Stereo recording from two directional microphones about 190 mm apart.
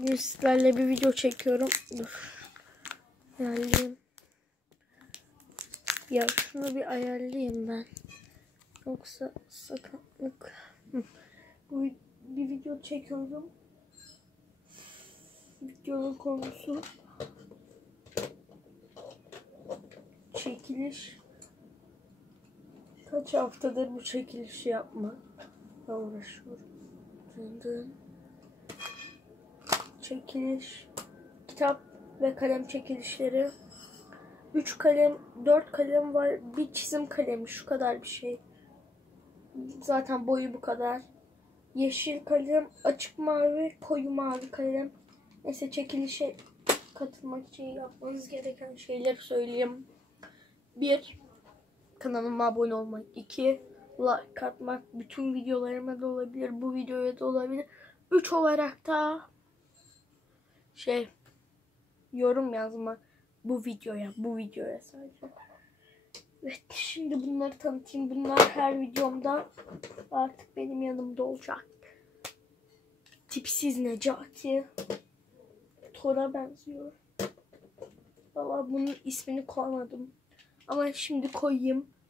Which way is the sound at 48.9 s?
25° right (ahead or behind).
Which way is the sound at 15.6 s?
10° right (ahead or behind).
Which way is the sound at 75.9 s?
5° left (ahead or behind).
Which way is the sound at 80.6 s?
Centre (ahead or behind).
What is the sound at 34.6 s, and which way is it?
Speech, 10° right (ahead or behind).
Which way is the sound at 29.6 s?
15° right (ahead or behind).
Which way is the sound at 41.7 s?
10° right (ahead or behind).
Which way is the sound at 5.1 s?
5° right (ahead or behind).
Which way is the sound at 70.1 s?
5° left (ahead or behind).